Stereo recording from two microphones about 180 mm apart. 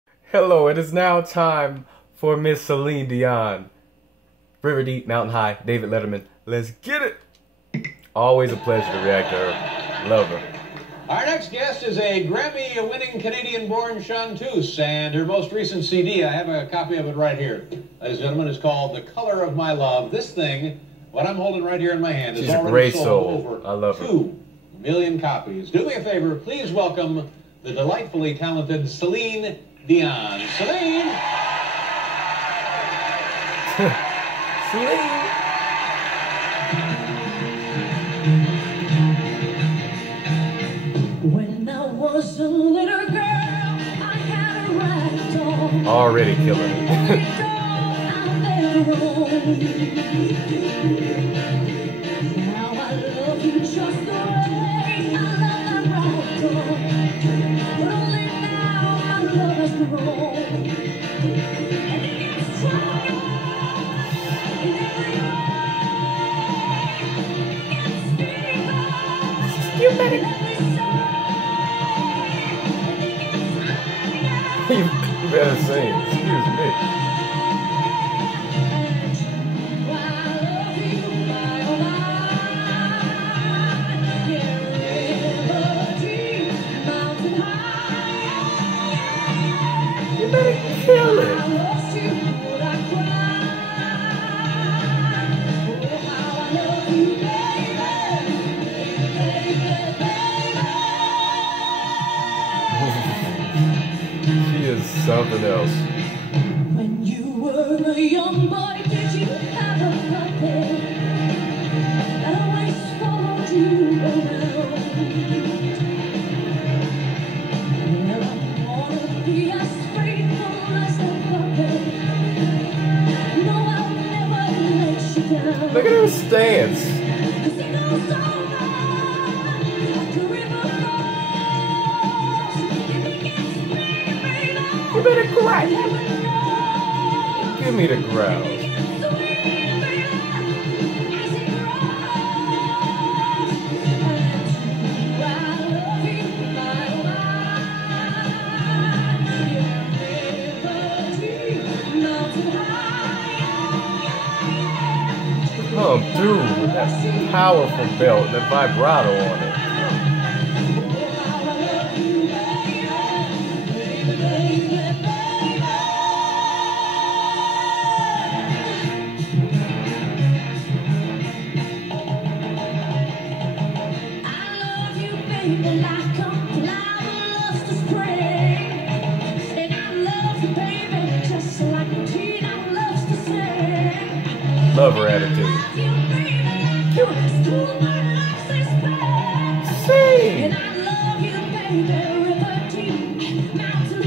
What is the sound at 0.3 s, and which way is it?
Speech, 5° right (ahead or behind).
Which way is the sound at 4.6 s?
5° right (ahead or behind).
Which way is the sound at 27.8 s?
35° left (ahead or behind).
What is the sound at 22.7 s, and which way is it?
Speech, 5° right (ahead or behind).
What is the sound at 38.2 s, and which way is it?
Music, 35° left (ahead or behind).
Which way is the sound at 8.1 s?
10° right (ahead or behind).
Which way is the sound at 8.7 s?
35° left (ahead or behind).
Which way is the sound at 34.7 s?
35° left (ahead or behind).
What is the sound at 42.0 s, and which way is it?
Music, 35° left (ahead or behind).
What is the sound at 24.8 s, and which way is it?
Speech, 35° left (ahead or behind).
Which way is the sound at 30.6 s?
35° left (ahead or behind).